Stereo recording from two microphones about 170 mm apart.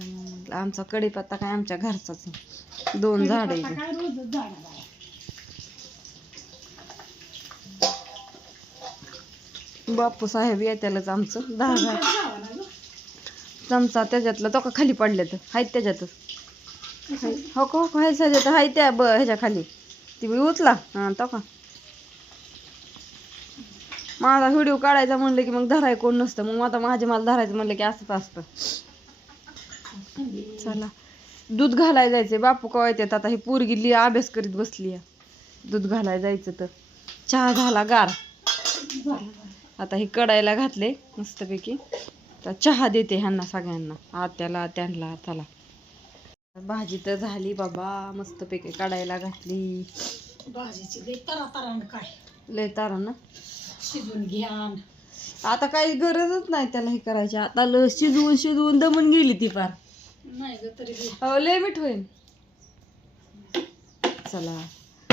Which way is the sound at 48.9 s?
15° left (ahead or behind).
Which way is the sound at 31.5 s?
30° left (ahead or behind).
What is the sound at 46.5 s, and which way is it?
Speech, 10° left (ahead or behind).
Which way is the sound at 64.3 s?
20° left (ahead or behind).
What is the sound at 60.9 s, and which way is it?
Speech, 5° left (ahead or behind).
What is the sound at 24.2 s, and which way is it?
A man's voice, 10° left (ahead or behind).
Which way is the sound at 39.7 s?
5° left (ahead or behind).